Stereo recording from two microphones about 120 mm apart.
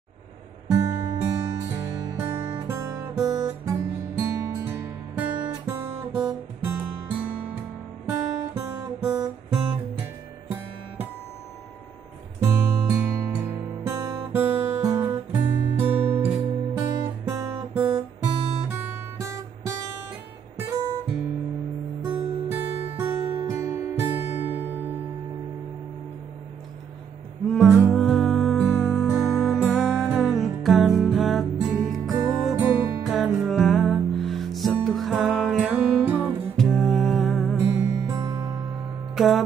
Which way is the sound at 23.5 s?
25° right (ahead or behind).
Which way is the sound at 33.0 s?
Centre (ahead or behind).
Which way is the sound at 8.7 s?
30° right (ahead or behind).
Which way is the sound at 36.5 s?
5° left (ahead or behind).